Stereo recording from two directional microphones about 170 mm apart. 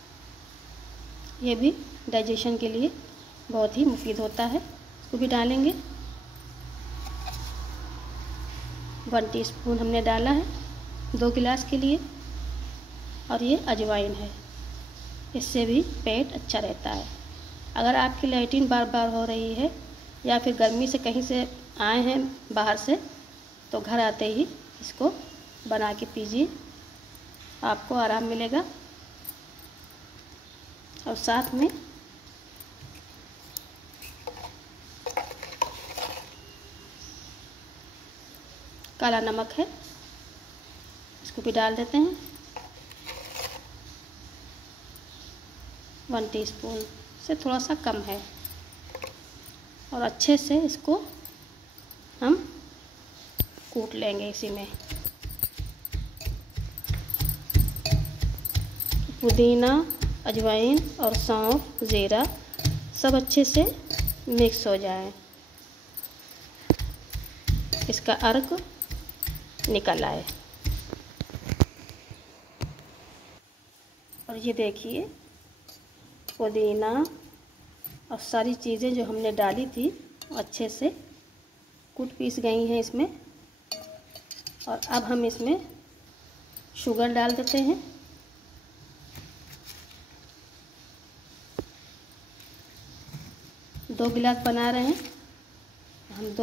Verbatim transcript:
ये भी डाइजेशन के लिए बहुत ही मुफीद होता है। इसको भी डालेंगे। वन टीस्पून हमने डाला है दो गिलास के लिए। और ये अजवाइन है, इससे भी पेट अच्छा रहता है। अगर आपकी लैट्रिन बार बार हो रही है या फिर गर्मी से कहीं से आए हैं बाहर से, तो घर आते ही इसको बना के पीजिए, आपको आराम मिलेगा। और साथ में काला नमक है, इसको भी डाल देते हैं वन टीस्पून से थोड़ा सा कम है। और अच्छे से इसको हम कूट लेंगे इसी में। पुदीना, अजवाइन और सौंफ, ज़ीरा सब अच्छे से मिक्स हो जाए, इसका अर्क निकल आए। और ये देखिए पुदीना और सारी चीज़ें जो हमने डाली थी अच्छे से कूट पीस गई हैं इसमें। और अब हम इसमें शुगर डाल देते हैं। दो गिलास बना रहे हैं हम, दो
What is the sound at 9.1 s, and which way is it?
A woman's voice, centre (ahead or behind).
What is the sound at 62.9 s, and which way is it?
A woman's voice, 10° left (ahead or behind).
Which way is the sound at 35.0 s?
55° left (ahead or behind).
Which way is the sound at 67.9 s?
5° left (ahead or behind).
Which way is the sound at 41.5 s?
Centre (ahead or behind).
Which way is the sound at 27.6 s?
Centre (ahead or behind).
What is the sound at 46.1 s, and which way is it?
Speech, 5° right (ahead or behind).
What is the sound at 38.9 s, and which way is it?
Speech, centre (ahead or behind).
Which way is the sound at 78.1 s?
Centre (ahead or behind).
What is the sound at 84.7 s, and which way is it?
Speech, 5° left (ahead or behind).